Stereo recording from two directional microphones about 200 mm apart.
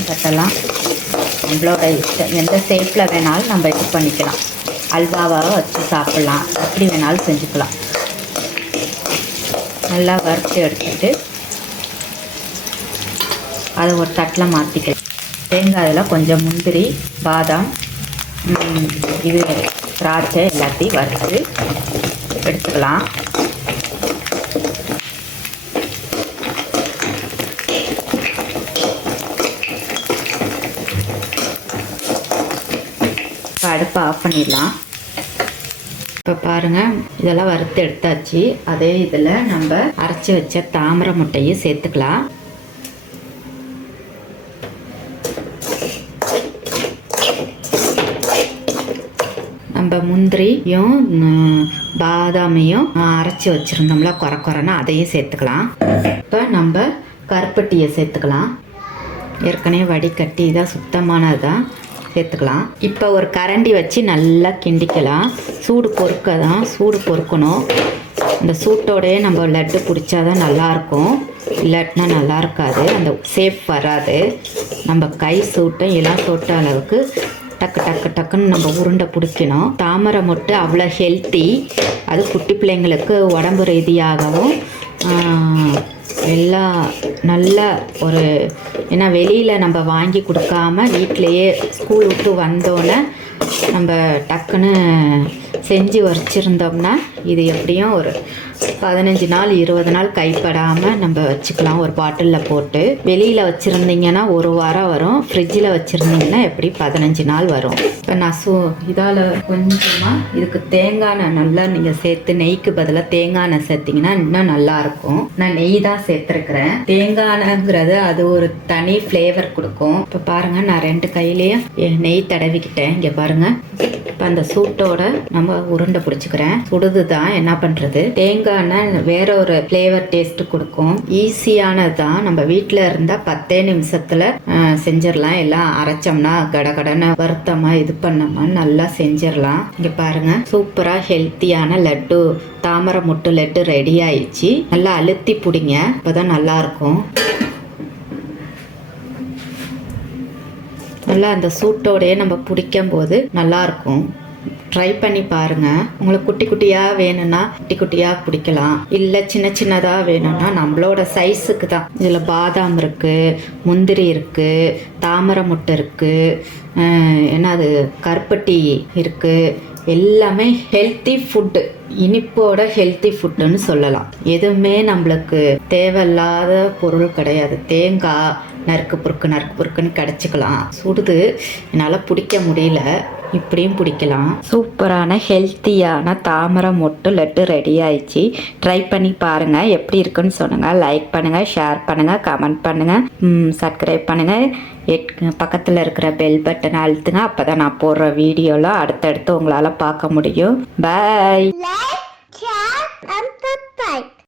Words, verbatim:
தட்டலாம். நம்மளோட இஷ்டம், எந்த ஷேப்பில் வேணாலும் நம்ம இது பண்ணிக்கலாம். அல்வாவாக வச்சு சாப்பிட்லாம், எப்படி வேணாலும் செஞ்சுக்கலாம். நல்லா வறுத்து எடுத்துட்டு அதை ஒரு தட்டில் மாற்றிக்கலாம். தேங்காயில் கொஞ்சம் முந்திரி, பாதாம், இது திராட்சை எல்லாத்தையும் வறுத்து எடுத்துக்கலாம். இப்போ அடுப்பை ஆஃப் பண்ணிடலாம். இப்போ பாருங்கள், இதெல்லாம் வறுத்து எடுத்தாச்சு. அதே இதில் நம்ம அரைச்சி வச்ச தாமரை முட்டையை சேர்த்துக்கலாம். நம்ம முந்திரியும் பாதாமையும் அரைச்சி வச்சுருந்தோம்ல குறை குறைன்னா அதையும் சேர்த்துக்கலாம். இப்போ நம்ம கருப்பட்டியை சேர்த்துக்கலாம். ஏற்கனவே வடிகட்டி இதான் சுத்தமானது தான், சேர்த்துக்கலாம். இப்போ ஒரு கரண்டி வச்சு நல்லா கிண்டிக்கலாம். சூடு பொறுக்க தான், சூடு பொறுக்கணும். இந்த சூட்டோடையே நம்ம லட்டு பிடிச்சாதான் நல்லாயிருக்கும், இல்லாட்டினா நல்லா இருக்காது, அந்த ஷேப் வராது. நம்ம கை சூட்டும் இளம் சூட்ட அளவுக்கு டக்கு டக்கு டக்குன்னு நம்ம உருண்டை பிடிக்கணும். தாமரை முட்டை அவ்வளோ ஹெல்த்தி. அது குட்டி பிள்ளைங்களுக்கு உடம்பு ரீதியாகவும் எல்லாம் நல்ல ஒரு, ஏன்னா வெளியில் நம்ம வாங்கி கொடுக்காம வீட்டிலையே ஸ்கூல் விட்டு வந்தோன்னே நம்ம டக்குன்னு செஞ்சு வச்சுருந்தோம்னா இது எப்படியும் ஒரு பதினஞ்சு நாள் இருபது நாள் கைப்படாமல் நம்ம வச்சுக்கலாம். ஒரு பாட்டிலில் போட்டு வெளியில் வச்சுருந்தீங்கன்னா ஒரு வாரம் வரும், ஃப்ரிட்ஜில் வச்சுருந்தீங்கன்னா எப்படி பதினஞ்சு நாள் வரும். இப்போ நான் சூ இதால் கொஞ்சமாக இதுக்கு தேங்காய் எண்ணெய் நல்லா நீங்கள் சேர்த்து, நெய்க்கு பதிலாக தேங்காய் எண்ணெய் சேர்த்திங்கன்னா இன்னும் நல்லாயிருக்கும். நான் நெய் தான் சேர்த்துருக்குறேன். தேங்காய் எண்ணெய்ங்கிறது அது ஒரு தனி ஃப்ளேவர் கொடுக்கும். இப்போ பாருங்கள், நான் ரெண்டு கையிலையும் நெய் தடவிக்கிட்டேன். இங்கே பாருங்கள், இப்போ அந்த சூட்டோட நம்ம உருண்டை பிடிச்சிக்கிறேன். சுடுது தான், என்ன பண்ணுறது. தேங்காய் எண்ணெய் வேற ஒரு ஃப்ளேவர் டேஸ்ட்டு கொடுக்கும். ஈஸியானது தான். நம்ம வீட்டில் இருந்தால் பத்தே நிமிஷத்தில் செஞ்சிடலாம். எல்லாம் அரைச்சோம்னா கடகடனை வருத்தமாக இது பண்ணோம்னா நல்லா செஞ்சிடலாம். இங்கே பாருங்கள், சூப்பராக ஹெல்த்தியான லட்டு, தாமரை முட்டு லட்டு ரெடி ஆயிடுச்சு. நல்லா அழுத்தி பிடிங்க, இப்போ தான் நல்லாயிருக்கும். நல்லா அந்த சூட்டோடையே நம்ம பிடிக்கும் போது நல்லாயிருக்கும். ட்ரை பண்ணி பாருங்கள். உங்களுக்கு குட்டி குட்டியாக வேணும்னா குட்டி குட்டியாக பிடிக்கலாம், இல்லை சின்ன சின்னதாக வேணும்னா நம்மளோட சைஸுக்கு தான். இதில் பாதாம் இருக்குது, முந்திரி இருக்குது, தாமரை முட்டை இருக்குது, என்ன அது கருப்பட்டி இருக்குது. எல்லாமே ஹெல்த்தி ஃபுட்டு, இனிப்போட ஹெல்த்தி ஃபுட்டுன்னு சொல்லலாம். எதுவுமே நம்மளுக்கு தேவையில்லாத பொருள் கிடையாது. தேங்காய் நறுக்கு பொறுக்கு நறுக்கு பொறுக்குன்னு கிடச்சிக்கலாம். சுடுது, என்னால் பிடிக்க முடியல, இப்படியும் பிடிக்கலாம். சூப்பரான ஹெல்த்தியான தாமரை மொட்டு லட்டு ரெடி ஆயிடுச்சு. ட்ரை பண்ணி பாருங்கள், எப்படி இருக்குன்னு சொல்லுங்கள். லைக் பண்ணுங்கள், ஷேர் பண்ணுங்கள், கமெண்ட் பண்ணுங்கள், சப்ஸ்கிரைப் பண்ணுங்கள். பக்கத்தில் இருக்கிற பெல் பட்டனை அழுத்துங்க. அப்போ தான் நான் போடுற வீடியோலாம் அடுத்தடுத்து உங்களால் பார்க்க முடியும். பாய்.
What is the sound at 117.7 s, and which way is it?
A woman's voice, 50° right (ahead or behind).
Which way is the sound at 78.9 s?
40° right (ahead or behind).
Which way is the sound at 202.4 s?
Centre (ahead or behind).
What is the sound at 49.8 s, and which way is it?
Speech, 45° right (ahead or behind).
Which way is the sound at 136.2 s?
45° right (ahead or behind).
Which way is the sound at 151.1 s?
40° right (ahead or behind).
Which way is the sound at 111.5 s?
50° right (ahead or behind).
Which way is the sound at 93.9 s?
40° right (ahead or behind).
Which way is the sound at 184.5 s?
5° right (ahead or behind).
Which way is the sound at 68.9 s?
40° right (ahead or behind).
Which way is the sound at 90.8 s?
40° right (ahead or behind).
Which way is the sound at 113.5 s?
45° right (ahead or behind).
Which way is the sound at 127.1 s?
45° right (ahead or behind).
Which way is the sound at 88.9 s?
35° right (ahead or behind).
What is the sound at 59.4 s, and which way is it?
Speech, 45° right (ahead or behind).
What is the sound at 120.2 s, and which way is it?
Speech, 50° right (ahead or behind).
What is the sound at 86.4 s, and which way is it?
Speech, 35° right (ahead or behind).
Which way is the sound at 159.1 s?
40° right (ahead or behind).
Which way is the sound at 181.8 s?
40° right (ahead or behind).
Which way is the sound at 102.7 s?
40° right (ahead or behind).